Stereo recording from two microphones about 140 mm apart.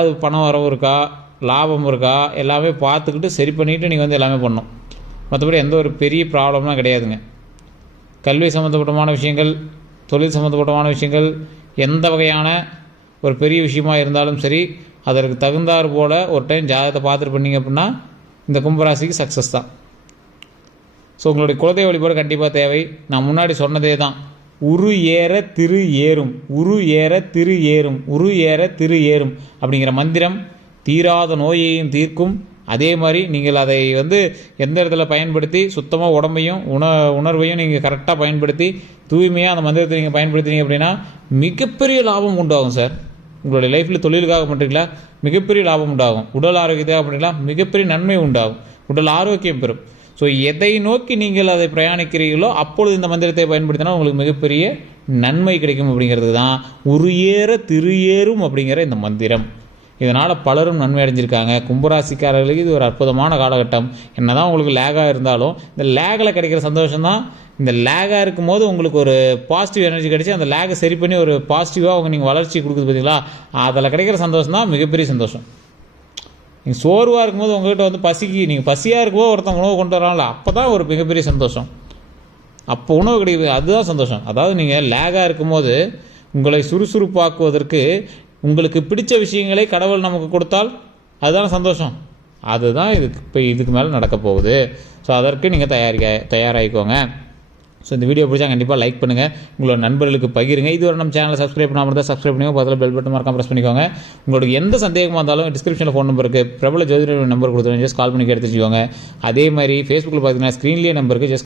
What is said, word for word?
அது பணம் வரவு இருக்கா, லாபம் இருக்கா, எல்லாமே பார்த்துக்கிட்டு சரி பண்ணிவிட்டு நீங்கள் வந்து எல்லாமே பண்ணணும். மற்றபடி எந்த ஒரு பெரிய ப்ராப்ளம்லாம் கிடையாதுங்க. கல்வி சம்மந்தப்பட்டமான விஷயங்கள், தொழில் சம்மந்தப்பட்டமான விஷயங்கள், எந்த வகையான ஒரு பெரிய விஷயமா இருந்தாலும் சரி, அதற்கு தகுந்தாறு போல் ஒரு டைம் ஜாதகத்தை பார்த்துட்டு பண்ணிங்க அப்படின்னா இந்த கும்பராசிக்கு சக்ஸஸ் தான். ஸோ உங்களுடைய குலதெய்வ வழிபாடு கண்டிப்பாக தேவை. நான் முன்னாடி சொன்னதே தான், உரு ஏற திரு ஏறும், உரு ஏற திரு ஏறும், உரு ஏற திரு ஏறும் அப்படிங்கிற மந்திரம் தீராத நோயையும் தீர்க்கும். அதே மாதிரி நீங்கள் அதை வந்து எந்த இடத்துல பயன்படுத்தி சுத்தமாக உடம்பையும் உண உணர்வையும் நீங்கள் கரெக்டாக பயன்படுத்தி தூய்மையாக அந்த மந்திரத்தை நீங்கள் பயன்படுத்தினீங்க அப்படின்னா மிகப்பெரிய லாபம் உண்டாகும் சார். உங்களுடைய லைஃப்பில் தொழிலுக்காக பண்ணுறீங்களா, மிகப்பெரிய லாபம் உண்டாகும். உடல் ஆரோக்கியத்துக்காக பண்ணுறீங்களா, மிகப்பெரிய நன்மை உண்டாகும். உடல் ஆரோக்கியம் பெறும். ஸோ எதை நோக்கி நீங்கள் அதை பிரயாணிக்கிறீர்களோ அப்பொழுது இந்த மந்திரத்தை பயன்படுத்தினா உங்களுக்கு மிகப்பெரிய நன்மை கிடைக்கும். அப்படிங்கிறது தான் உரு ஏற திரு ஏறும் அப்படிங்கிற இந்த மந்திரம். இதனால் பலரும் நன்மை அடைஞ்சிருக்காங்க. கும்பராசிக்காரர்களுக்கு இது ஒரு அற்புதமான காலகட்டம். என்ன தான் உங்களுக்கு லேகாக இருந்தாலும் இந்த லேகில் கிடைக்கிற சந்தோஷம் தான். இந்த லேகாக இருக்கும் போது உங்களுக்கு ஒரு பாசிட்டிவ் எனர்ஜி கிடைச்சி அந்த லேகை சரி பண்ணி ஒரு பாசிட்டிவாக அவங்க நீங்கள் வளர்ச்சி கொடுக்குது பார்த்தீங்களா, அதில் கிடைக்கிற சந்தோஷம் தான் மிகப்பெரிய சந்தோஷம். நீங்கள் சோர்வாக இருக்கும்போது உங்கள்கிட்ட வந்து பசிக்கு நீங்கள் பசியாக இருக்கும்போது ஒருத்தவங்க உணவு கொண்டு வராங்களா, அப்போ தான் ஒரு மிகப்பெரிய சந்தோஷம். அப்போ உணவு கிடைக்குது, அதுதான் சந்தோஷம். அதாவது நீங்கள் லேகாக இருக்கும்போது உங்களை சுறுசுறுப்பாக்குவதற்கு உங்களுக்கு பிடிச்ச விஷயங்களை கடவுள் நமக்கு கொடுத்தால் அதுதான் சந்தோஷம். அதுதான் இதுக்கு இப்போ இதுக்கு மேலே நடக்க போகுது. ஸோ அதற்கு நீங்கள் தயாரிக்க தயாராகிக்கோங்க. ஸோ இந்த வீடியோ பிடிச்சா கண்டிப்பாக லைக் பண்ணுங்கள், உங்களோட நண்பர்களுக்கு பகிருங்க. இதுவரை நம்ம சேனலை சப்ஸ்கிரைப் பண்ணாமல் இருந்தால் சப்ஸ்கிரைப் பண்ணிக்கோங்க, பக்கத்தில் பெல் பட்டன் மறக்காம ப்ரெஸ் பண்ணிக்கோங்க. உங்களுக்கு எந்த சந்தேகமாக இருந்தாலும் டிஸ்கிரிப்ஷனில் ஃபோன் நம்பர் இருக்குது, பிரபல ஜோதிடர் நம்பர் கொடுத்துருங்க, ஜஸ்ட் கால் பண்ணி எடுத்துச்சுக்கோங்க. அதே மாதிரி ஃபேஸ்புக்கில் பார்த்தீங்கன்னா ஸ்க்ரீன்லேயே நம்பருக்கு ஜஸ்ட்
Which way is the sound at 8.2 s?
55° right (ahead or behind).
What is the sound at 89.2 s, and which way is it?
A man's voice, 50° right (ahead or behind).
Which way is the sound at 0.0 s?
55° right (ahead or behind).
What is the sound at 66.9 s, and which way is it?
A man's voice, 55° right (ahead or behind).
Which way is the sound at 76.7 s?
55° right (ahead or behind).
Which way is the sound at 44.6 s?
50° right (ahead or behind).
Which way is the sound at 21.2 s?
50° right (ahead or behind).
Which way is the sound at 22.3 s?
55° right (ahead or behind).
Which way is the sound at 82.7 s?
45° right (ahead or behind).